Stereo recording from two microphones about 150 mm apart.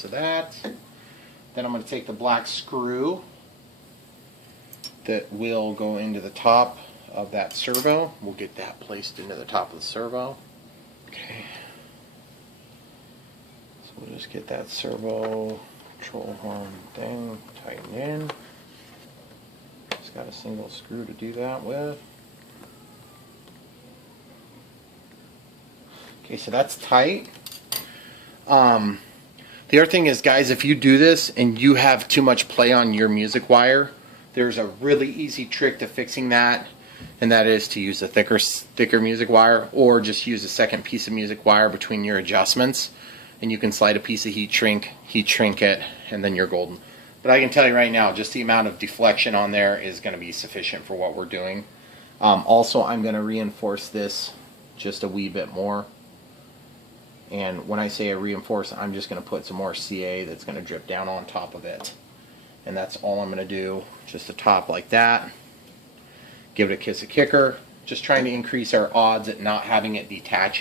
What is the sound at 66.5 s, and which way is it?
Speech, 65° right (ahead or behind).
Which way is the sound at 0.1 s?
65° right (ahead or behind).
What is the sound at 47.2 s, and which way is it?
Speech, 70° right (ahead or behind).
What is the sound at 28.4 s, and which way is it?
Speech, 75° right (ahead or behind).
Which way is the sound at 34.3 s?
70° right (ahead or behind).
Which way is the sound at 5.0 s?
60° right (ahead or behind).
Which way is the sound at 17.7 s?
40° right (ahead or behind).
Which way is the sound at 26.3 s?
50° right (ahead or behind).